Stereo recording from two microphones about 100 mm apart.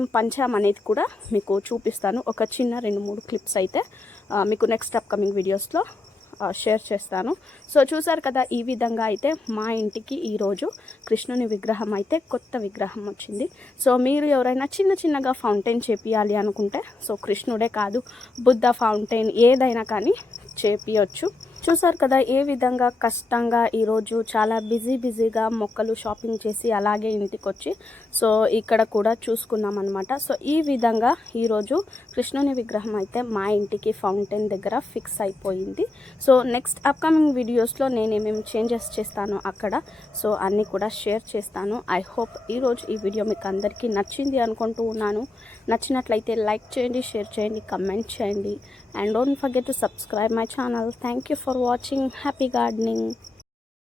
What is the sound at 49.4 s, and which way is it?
Speech, 20° left (ahead or behind).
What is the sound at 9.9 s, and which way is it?
Speech, 5° left (ahead or behind).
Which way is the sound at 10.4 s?
20° left (ahead or behind).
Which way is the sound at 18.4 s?
10° left (ahead or behind).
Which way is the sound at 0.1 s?
25° left (ahead or behind).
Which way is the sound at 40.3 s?
25° left (ahead or behind).